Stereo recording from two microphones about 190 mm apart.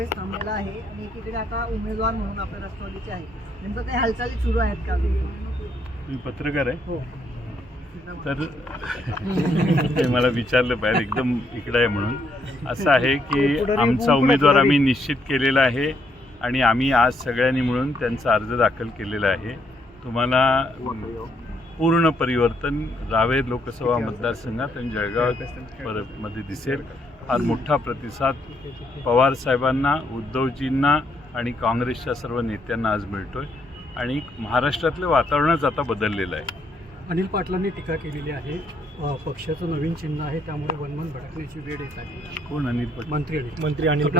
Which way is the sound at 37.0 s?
55° right (ahead or behind).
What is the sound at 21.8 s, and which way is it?
Speech, 5° left (ahead or behind).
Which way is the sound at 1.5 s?
65° right (ahead or behind).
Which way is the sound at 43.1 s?
50° right (ahead or behind).